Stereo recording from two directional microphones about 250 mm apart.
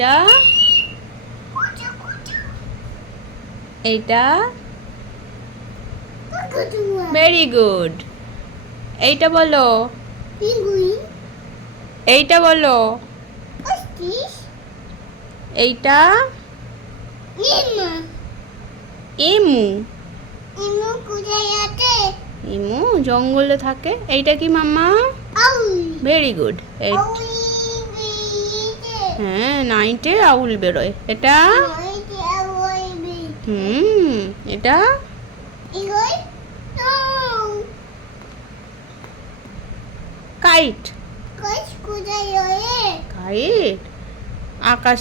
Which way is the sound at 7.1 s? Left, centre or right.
Right.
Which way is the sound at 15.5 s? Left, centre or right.
Centre.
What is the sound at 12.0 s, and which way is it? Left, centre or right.
A woman's voice, right.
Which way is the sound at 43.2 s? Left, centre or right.
Right.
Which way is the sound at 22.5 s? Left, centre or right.
Right.